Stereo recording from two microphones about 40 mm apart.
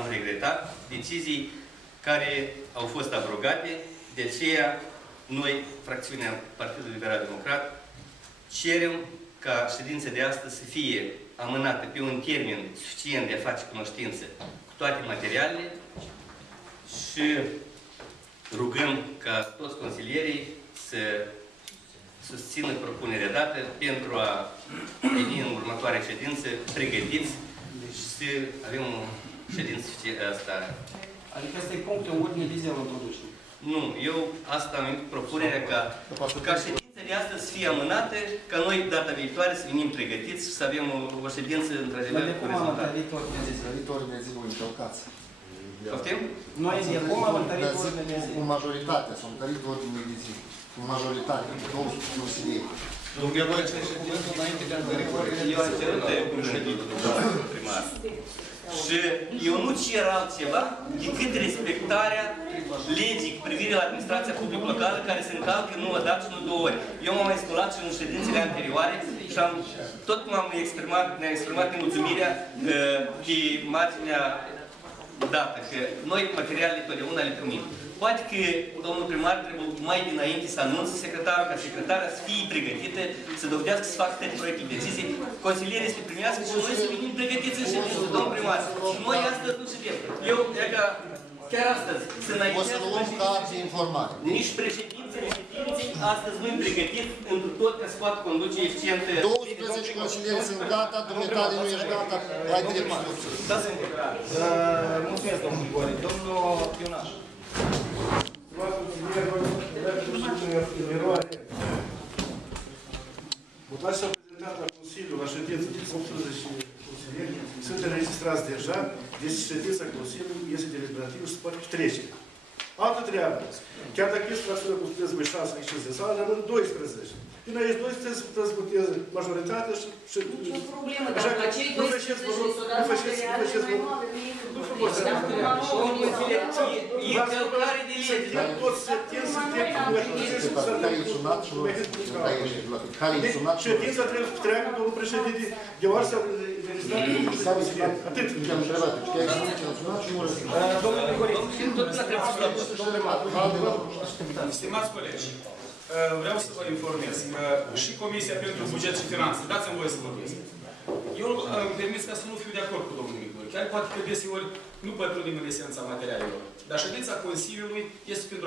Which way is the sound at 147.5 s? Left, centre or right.
Centre.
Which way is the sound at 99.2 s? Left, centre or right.
Centre.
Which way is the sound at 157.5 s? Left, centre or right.
Centre.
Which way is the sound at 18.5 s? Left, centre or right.
Centre.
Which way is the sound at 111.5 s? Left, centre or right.
Centre.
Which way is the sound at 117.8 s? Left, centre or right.
Centre.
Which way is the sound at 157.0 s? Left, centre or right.
Centre.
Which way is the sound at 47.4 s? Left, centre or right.
Left.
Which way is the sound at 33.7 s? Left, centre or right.
Centre.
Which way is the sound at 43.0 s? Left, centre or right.
Left.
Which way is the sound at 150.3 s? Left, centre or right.
Centre.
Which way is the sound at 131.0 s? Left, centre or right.
Centre.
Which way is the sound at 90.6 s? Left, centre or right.
Right.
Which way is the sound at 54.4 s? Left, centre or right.
Centre.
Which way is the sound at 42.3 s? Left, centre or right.
Centre.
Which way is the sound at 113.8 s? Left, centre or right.
Centre.